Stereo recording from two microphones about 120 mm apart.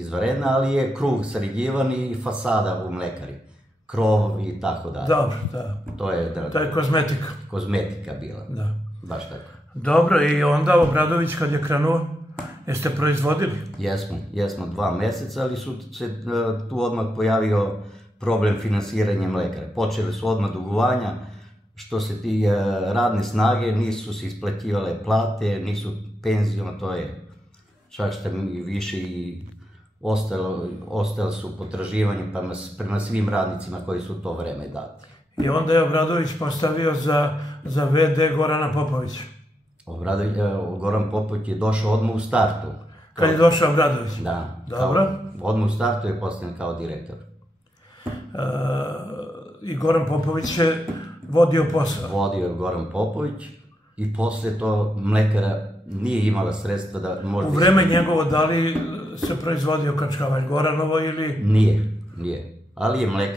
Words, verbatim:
izvanredna, ali je krug sređivan i fasada u mlekari. Krov i tako dalje. Dobro, da. To je, da, to je kozmetika. Kozmetika bila. Da. Baš tako. Dobro, i onda Obradović kad je krenuo, jeste proizvodili? Jesmo, jesmo dva meseca, ali su se tu odmah pojavio problem finansiranja mlekara. Počeli su odmah dugovanja, što se ti radne snage, nisu se isplaćivale plate, nisu penzijama, to je čak što mi više i ostale su potraživanje prema svim radnicima koji su to vreme dati. I onda je Obradović postavio za ve de Gorana Popovića. Goran Popović je došao odmah u startu. Kad je došao Obradović? Da. Dobro. Odmah u startu je postavljen kao direktor. I Goran Popović je vodio posao? Vodio je Goran Popović i posle to mlekara nije imala sredstva da može... U vreme njegovo da li se proizvodio kačkavalj Goranovo ili... Nije, nije. Ali je mlekar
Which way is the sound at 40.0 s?
10° right (ahead or behind).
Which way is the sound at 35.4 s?
35° left (ahead or behind).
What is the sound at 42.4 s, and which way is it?
Speech, 10° right (ahead or behind).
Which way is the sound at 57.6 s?
35° left (ahead or behind).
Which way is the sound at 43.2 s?
35° left (ahead or behind).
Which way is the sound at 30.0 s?
5° right (ahead or behind).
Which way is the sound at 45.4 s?
10° right (ahead or behind).